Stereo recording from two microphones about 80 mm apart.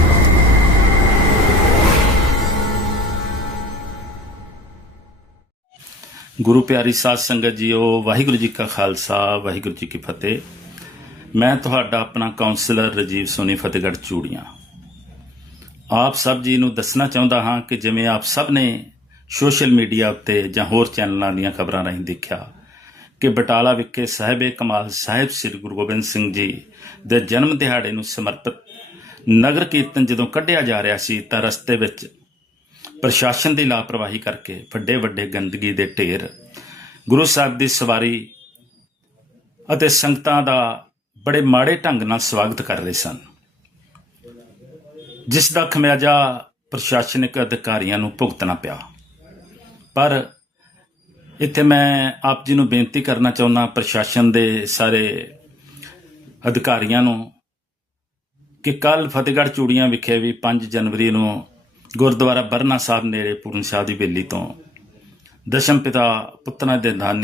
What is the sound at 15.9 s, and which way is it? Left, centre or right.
Speech, right.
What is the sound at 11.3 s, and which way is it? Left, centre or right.
Speech, right.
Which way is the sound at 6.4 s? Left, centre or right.
Right.